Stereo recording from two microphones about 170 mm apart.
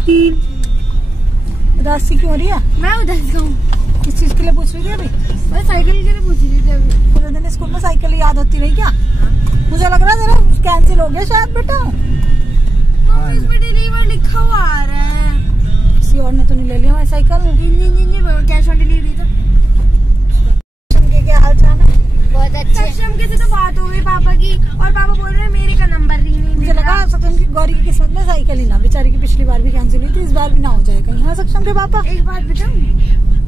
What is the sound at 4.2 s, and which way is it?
Speech, 10° right (ahead or behind).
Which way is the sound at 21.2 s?
15° right (ahead or behind).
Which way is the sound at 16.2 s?
20° right (ahead or behind).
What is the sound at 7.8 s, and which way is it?
A woman's voice, 15° right (ahead or behind).